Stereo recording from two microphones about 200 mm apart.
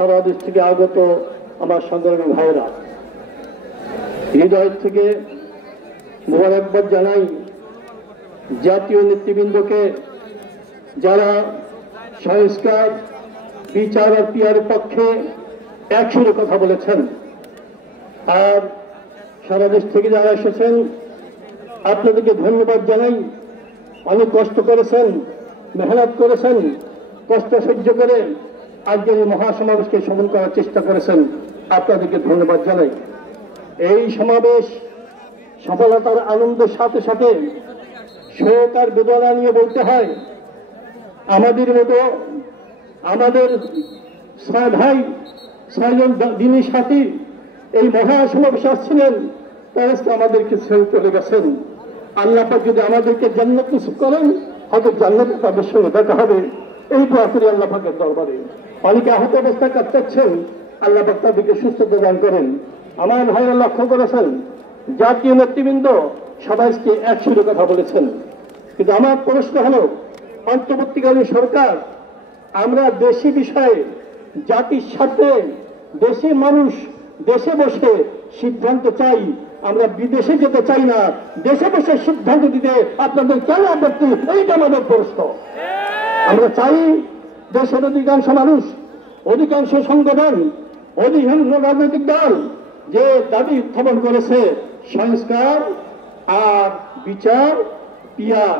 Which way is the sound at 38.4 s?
40° right (ahead or behind).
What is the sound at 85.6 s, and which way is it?
Vehicle, 10° left (ahead or behind).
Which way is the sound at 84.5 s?
30° right (ahead or behind).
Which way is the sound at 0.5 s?
45° right (ahead or behind).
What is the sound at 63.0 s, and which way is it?
A man's voice, 30° left (ahead or behind).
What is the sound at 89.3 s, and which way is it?
A man's voice, 30° right (ahead or behind).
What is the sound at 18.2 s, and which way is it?
A man's voice, 45° right (ahead or behind).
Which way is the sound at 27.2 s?
45° right (ahead or behind).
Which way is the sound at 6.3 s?
45° right (ahead or behind).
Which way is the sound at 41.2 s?
45° right (ahead or behind).